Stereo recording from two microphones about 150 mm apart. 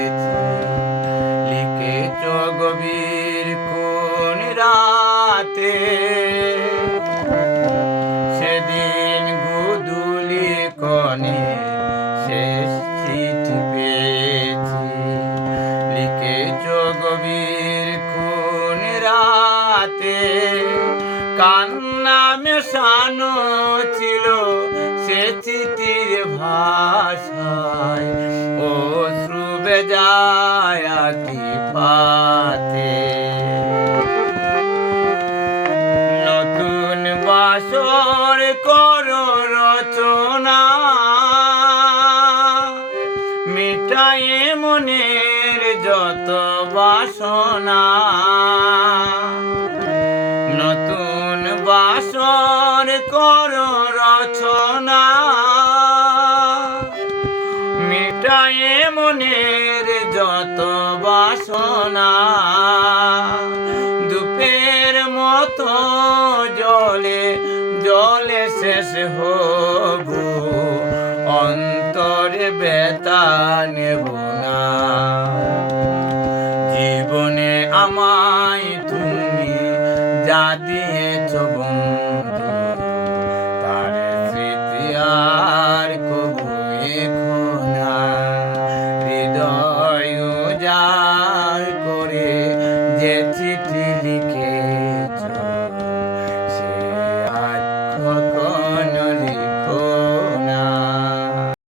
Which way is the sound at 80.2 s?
20° left (ahead or behind).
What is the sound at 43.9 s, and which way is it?
Music, 15° left (ahead or behind).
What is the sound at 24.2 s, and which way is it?
Music, 20° left (ahead or behind).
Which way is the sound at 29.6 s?
15° left (ahead or behind).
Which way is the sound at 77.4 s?
20° left (ahead or behind).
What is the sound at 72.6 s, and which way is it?
Music, 15° left (ahead or behind).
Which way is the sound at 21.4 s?
10° left (ahead or behind).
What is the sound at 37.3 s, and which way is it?
Music, 10° left (ahead or behind).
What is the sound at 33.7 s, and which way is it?
Organ, 40° right (ahead or behind).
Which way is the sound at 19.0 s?
15° left (ahead or behind).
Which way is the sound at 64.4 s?
20° left (ahead or behind).